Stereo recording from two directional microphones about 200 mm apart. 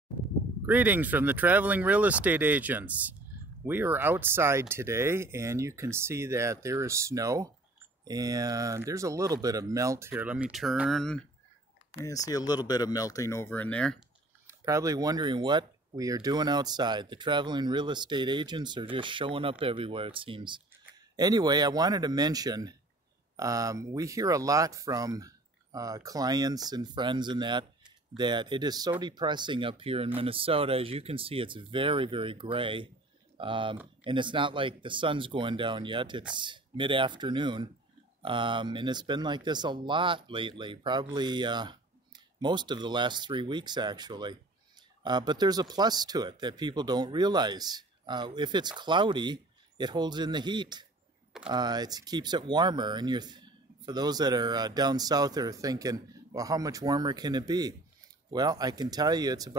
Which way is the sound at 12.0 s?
15° left (ahead or behind).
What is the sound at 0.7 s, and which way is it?
Speech, 10° right (ahead or behind).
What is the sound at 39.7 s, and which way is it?
Speech, 25° right (ahead or behind).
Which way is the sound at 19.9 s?
25° right (ahead or behind).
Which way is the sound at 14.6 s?
15° right (ahead or behind).